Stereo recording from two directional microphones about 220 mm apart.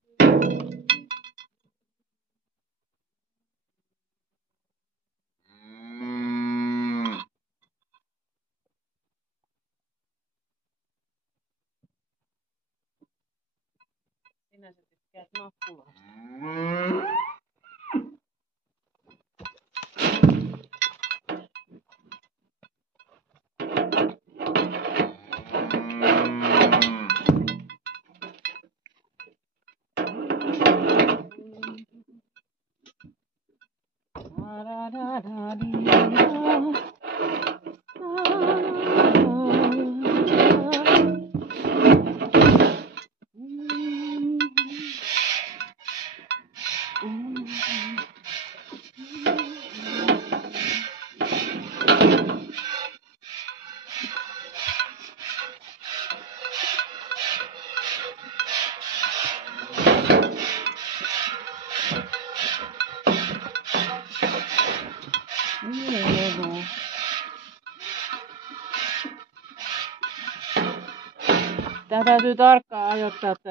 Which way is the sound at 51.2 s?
55° right (ahead or behind).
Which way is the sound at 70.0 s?
50° right (ahead or behind).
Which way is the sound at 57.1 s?
50° right (ahead or behind).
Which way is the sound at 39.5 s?
45° right (ahead or behind).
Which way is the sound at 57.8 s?
20° right (ahead or behind).